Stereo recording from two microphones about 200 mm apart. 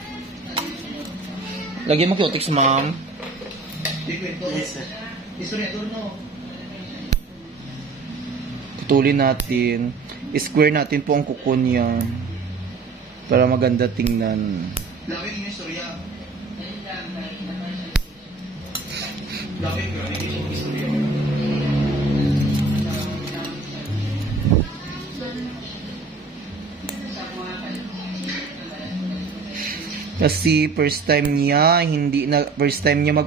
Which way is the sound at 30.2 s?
50° right (ahead or behind).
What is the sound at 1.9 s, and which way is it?
Speech, 30° right (ahead or behind).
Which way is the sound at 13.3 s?
50° right (ahead or behind).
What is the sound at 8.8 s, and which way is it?
Speech, 45° right (ahead or behind).